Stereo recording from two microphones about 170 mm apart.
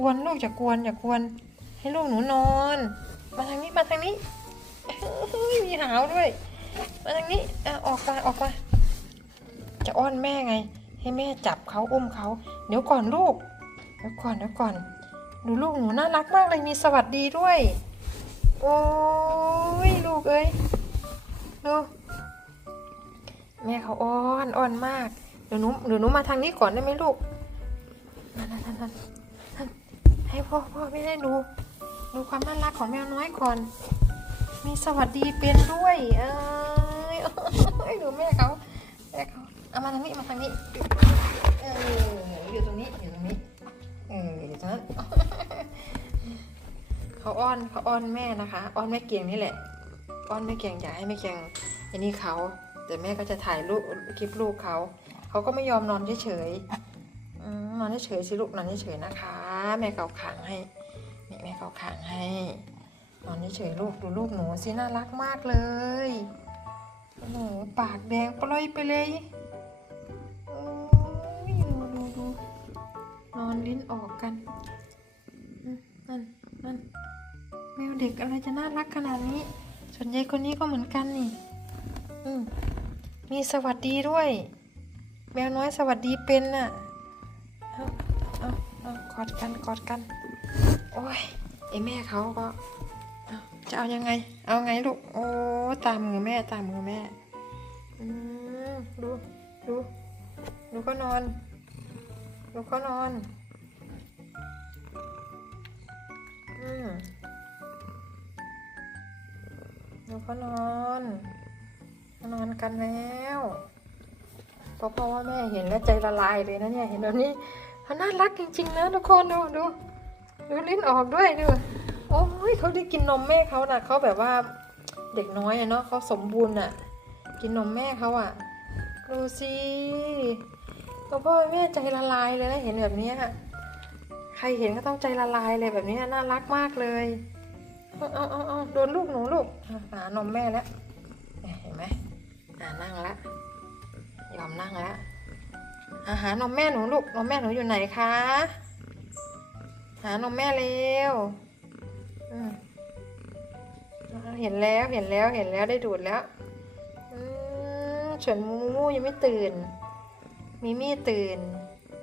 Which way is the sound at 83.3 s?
Centre (ahead or behind).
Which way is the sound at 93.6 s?
Centre (ahead or behind).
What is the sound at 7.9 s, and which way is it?
Speech, 20° right (ahead or behind).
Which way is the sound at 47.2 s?
10° right (ahead or behind).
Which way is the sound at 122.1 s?
20° right (ahead or behind).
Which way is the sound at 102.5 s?
15° right (ahead or behind).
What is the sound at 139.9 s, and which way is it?
Speech, 15° right (ahead or behind).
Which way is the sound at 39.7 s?
20° right (ahead or behind).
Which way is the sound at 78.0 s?
10° right (ahead or behind).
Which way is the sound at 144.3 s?
5° right (ahead or behind).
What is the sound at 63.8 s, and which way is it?
A woman's voice, 20° right (ahead or behind).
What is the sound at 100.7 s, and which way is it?
A woman's voice, 15° right (ahead or behind).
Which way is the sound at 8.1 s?
Centre (ahead or behind).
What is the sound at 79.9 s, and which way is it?
A woman's voice, 5° left (ahead or behind).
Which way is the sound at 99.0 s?
35° right (ahead or behind).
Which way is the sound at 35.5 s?
Centre (ahead or behind).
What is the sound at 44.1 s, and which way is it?
Music, 25° right (ahead or behind).